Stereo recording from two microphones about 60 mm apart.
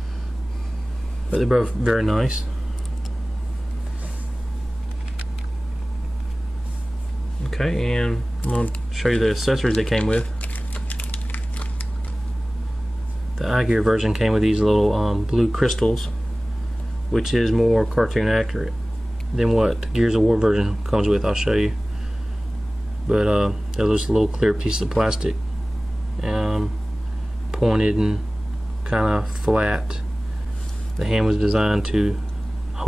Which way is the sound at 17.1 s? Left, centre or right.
Centre.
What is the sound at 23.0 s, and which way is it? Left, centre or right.
Speech, centre.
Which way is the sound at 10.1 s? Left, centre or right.
Left.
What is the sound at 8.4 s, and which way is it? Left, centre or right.
Speech, left.